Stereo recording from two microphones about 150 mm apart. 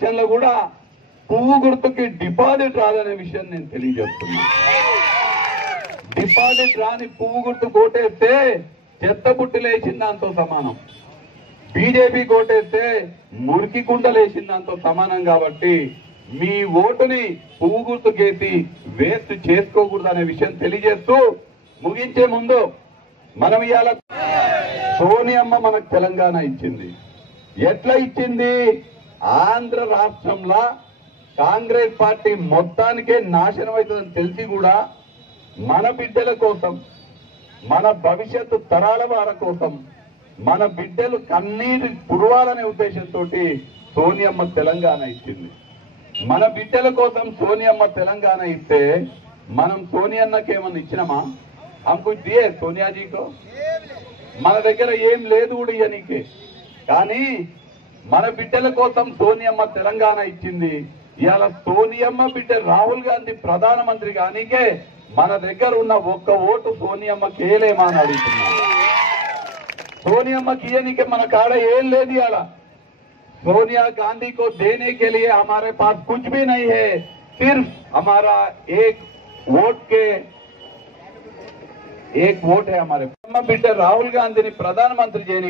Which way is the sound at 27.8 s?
25° right (ahead or behind).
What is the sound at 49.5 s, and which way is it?
A man's voice, 30° right (ahead or behind).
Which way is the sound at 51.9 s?
35° right (ahead or behind).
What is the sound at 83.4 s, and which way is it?
A man's voice, 35° right (ahead or behind).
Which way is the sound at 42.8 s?
35° right (ahead or behind).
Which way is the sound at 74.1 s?
30° right (ahead or behind).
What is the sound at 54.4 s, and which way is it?
A man's voice, 30° right (ahead or behind).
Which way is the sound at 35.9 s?
30° right (ahead or behind).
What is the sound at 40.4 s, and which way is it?
A man's voice, 40° right (ahead or behind).